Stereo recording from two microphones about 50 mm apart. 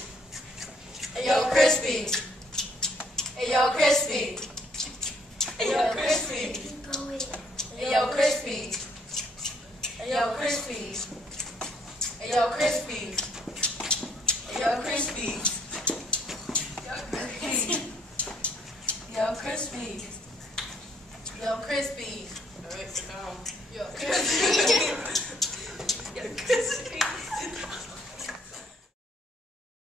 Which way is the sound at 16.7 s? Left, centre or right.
Centre.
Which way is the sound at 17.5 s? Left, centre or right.
Left.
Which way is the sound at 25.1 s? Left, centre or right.
Centre.